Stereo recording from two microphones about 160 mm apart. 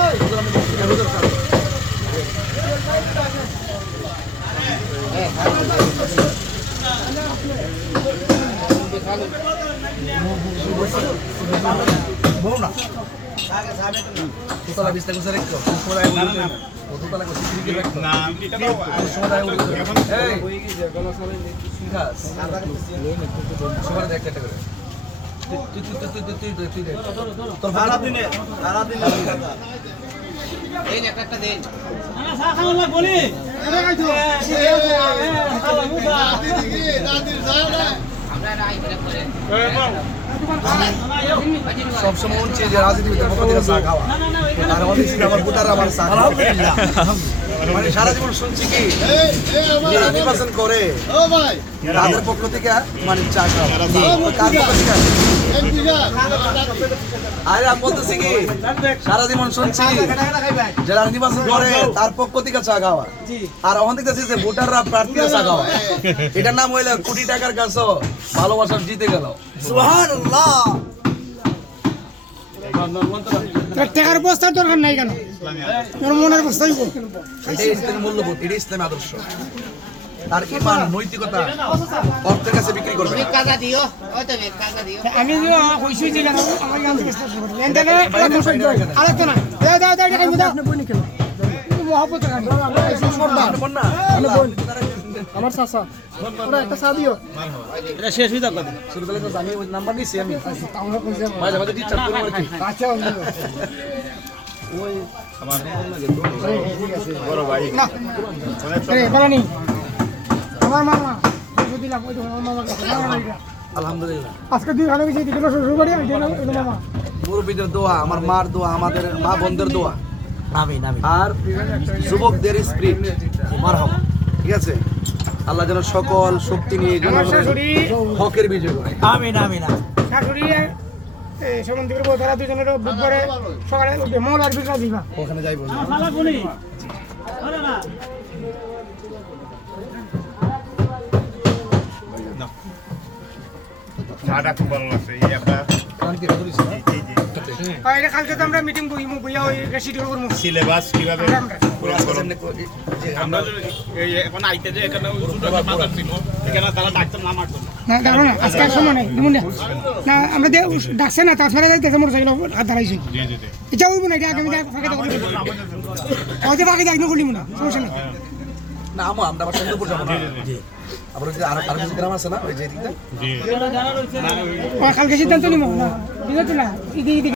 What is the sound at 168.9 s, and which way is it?
Speech, 25° right (ahead or behind).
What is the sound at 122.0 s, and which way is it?
Speech, 5° right (ahead or behind).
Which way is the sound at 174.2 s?
55° right (ahead or behind).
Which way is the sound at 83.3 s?
55° left (ahead or behind).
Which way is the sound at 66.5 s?
25° right (ahead or behind).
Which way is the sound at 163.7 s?
70° right (ahead or behind).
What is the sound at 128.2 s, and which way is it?
Speech, centre (ahead or behind).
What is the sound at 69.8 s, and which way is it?
A man's voice, 60° right (ahead or behind).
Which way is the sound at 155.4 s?
30° right (ahead or behind).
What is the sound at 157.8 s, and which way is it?
Speech, 70° right (ahead or behind).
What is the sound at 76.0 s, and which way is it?
A man's voice, 45° right (ahead or behind).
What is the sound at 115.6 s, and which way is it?
Speech, 40° left (ahead or behind).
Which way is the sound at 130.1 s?
55° right (ahead or behind).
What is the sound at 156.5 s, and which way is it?
Speech, 60° right (ahead or behind).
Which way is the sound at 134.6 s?
15° right (ahead or behind).